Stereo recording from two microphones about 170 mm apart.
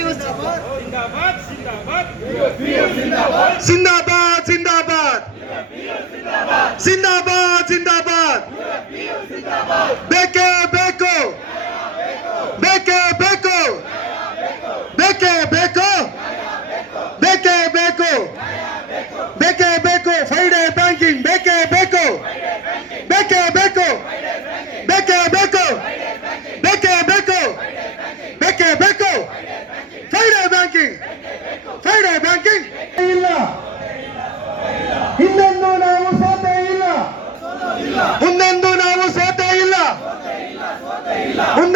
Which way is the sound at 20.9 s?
20° right (ahead or behind).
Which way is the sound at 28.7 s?
45° right (ahead or behind).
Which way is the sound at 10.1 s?
20° right (ahead or behind).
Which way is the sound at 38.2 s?
25° left (ahead or behind).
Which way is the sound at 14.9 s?
20° right (ahead or behind).